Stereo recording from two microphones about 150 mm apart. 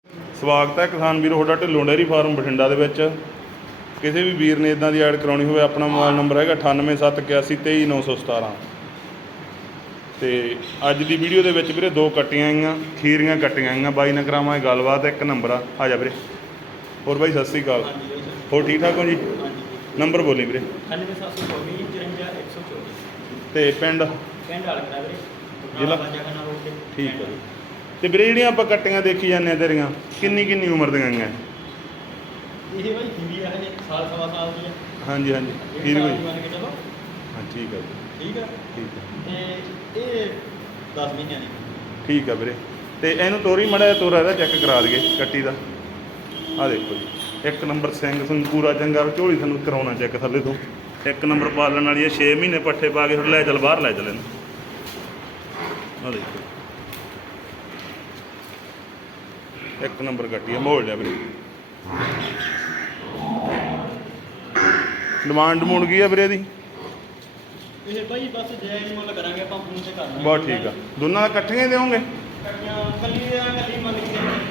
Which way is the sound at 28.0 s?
10° left (ahead or behind).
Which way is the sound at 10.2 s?
Centre (ahead or behind).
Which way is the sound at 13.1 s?
5° left (ahead or behind).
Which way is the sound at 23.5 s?
15° left (ahead or behind).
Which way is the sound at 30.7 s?
5° left (ahead or behind).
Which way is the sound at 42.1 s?
15° left (ahead or behind).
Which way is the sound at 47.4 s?
15° left (ahead or behind).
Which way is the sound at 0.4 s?
5° left (ahead or behind).